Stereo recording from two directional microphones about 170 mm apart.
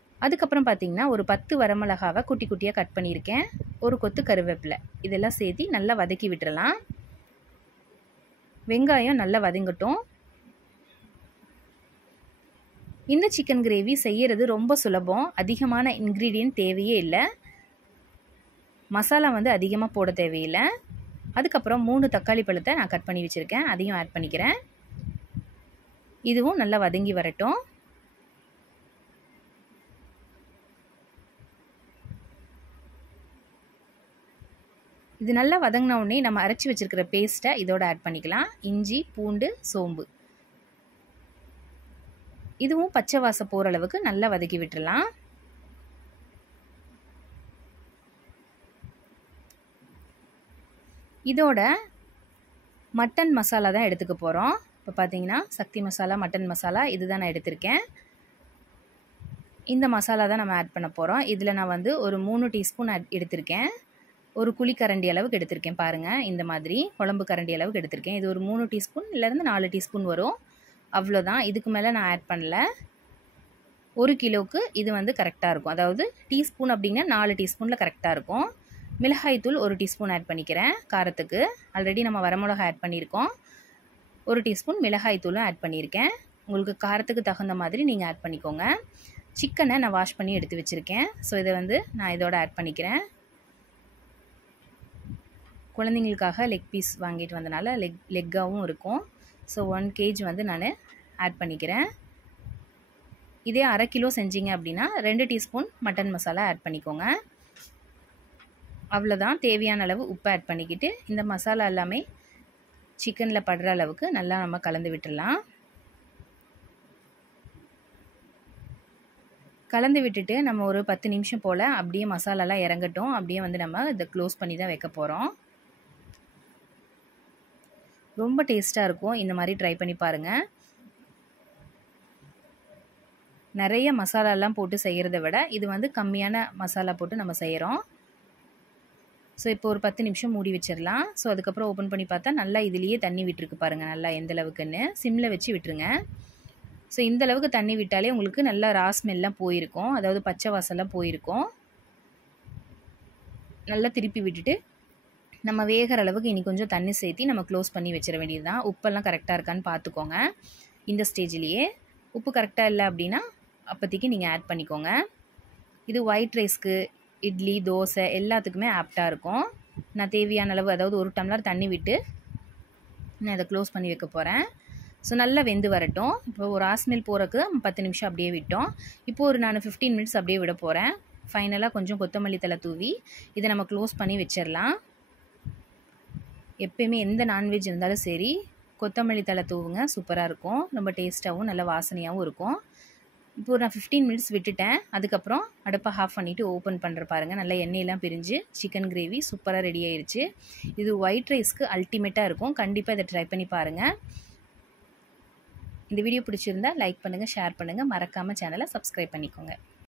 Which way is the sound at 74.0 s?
15° right (ahead or behind).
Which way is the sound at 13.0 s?
15° right (ahead or behind).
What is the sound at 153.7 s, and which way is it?
Speech, 15° right (ahead or behind).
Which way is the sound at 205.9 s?
15° right (ahead or behind).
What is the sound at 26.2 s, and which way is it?
Speech, 15° right (ahead or behind).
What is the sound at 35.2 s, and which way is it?
Speech, 15° right (ahead or behind).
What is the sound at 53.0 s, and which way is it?
Speech, 20° right (ahead or behind).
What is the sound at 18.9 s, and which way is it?
A woman's voice, 15° right (ahead or behind).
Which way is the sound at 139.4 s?
15° right (ahead or behind).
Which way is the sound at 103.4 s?
15° right (ahead or behind).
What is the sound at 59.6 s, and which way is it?
Speech, 15° right (ahead or behind).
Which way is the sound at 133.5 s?
15° right (ahead or behind).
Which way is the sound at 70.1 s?
15° right (ahead or behind).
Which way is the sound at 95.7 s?
15° right (ahead or behind).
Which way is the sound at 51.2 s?
15° right (ahead or behind).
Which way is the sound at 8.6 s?
15° right (ahead or behind).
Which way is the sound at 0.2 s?
15° right (ahead or behind).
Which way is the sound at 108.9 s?
15° right (ahead or behind).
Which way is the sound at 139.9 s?
15° right (ahead or behind).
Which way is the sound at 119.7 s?
15° right (ahead or behind).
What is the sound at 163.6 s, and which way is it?
A woman's voice, 15° right (ahead or behind).